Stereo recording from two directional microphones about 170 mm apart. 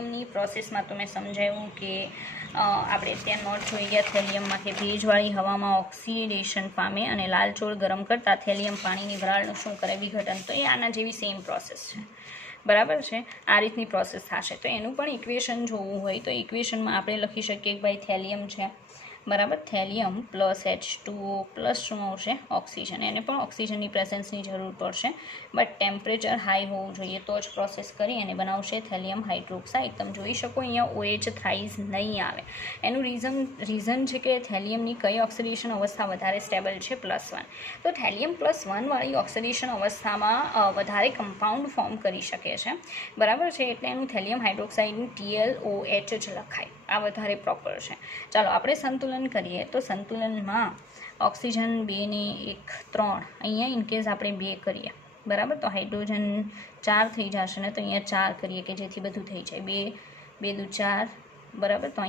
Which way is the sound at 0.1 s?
15° left (ahead or behind).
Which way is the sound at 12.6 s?
5° left (ahead or behind).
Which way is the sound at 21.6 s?
30° left (ahead or behind).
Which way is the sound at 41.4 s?
15° left (ahead or behind).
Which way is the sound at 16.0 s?
30° left (ahead or behind).